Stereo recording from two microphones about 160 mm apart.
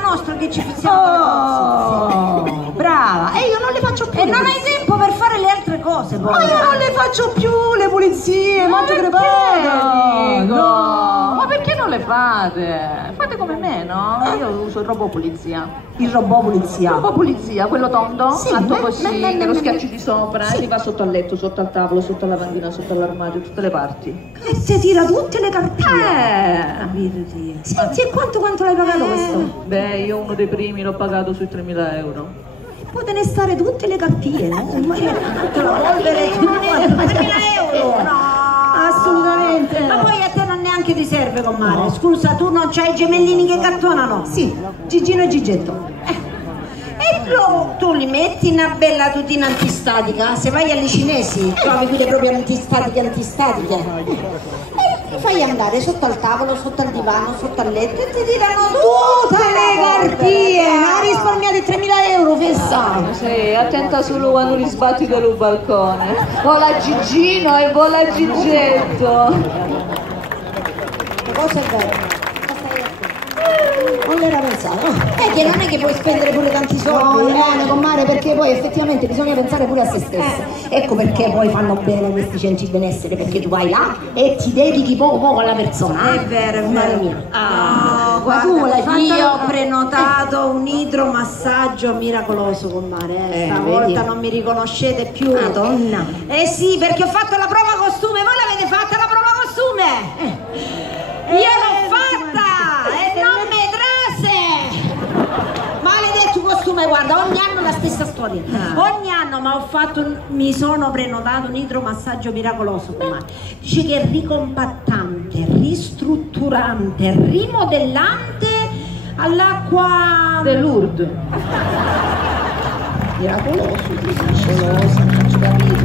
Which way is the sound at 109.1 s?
25° right (ahead or behind).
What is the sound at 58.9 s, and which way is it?
Speech, 20° left (ahead or behind).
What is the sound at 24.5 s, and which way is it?
A man's voice, 20° right (ahead or behind).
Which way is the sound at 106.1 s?
20° right (ahead or behind).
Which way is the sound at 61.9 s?
20° right (ahead or behind).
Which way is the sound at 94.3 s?
20° right (ahead or behind).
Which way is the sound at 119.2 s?
20° right (ahead or behind).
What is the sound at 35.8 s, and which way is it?
A man's voice, 20° right (ahead or behind).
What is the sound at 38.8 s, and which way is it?
A man's voice, 20° right (ahead or behind).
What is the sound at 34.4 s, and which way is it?
Speech, 40° right (ahead or behind).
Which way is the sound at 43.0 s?
20° right (ahead or behind).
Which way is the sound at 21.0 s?
20° right (ahead or behind).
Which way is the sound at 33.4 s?
20° right (ahead or behind).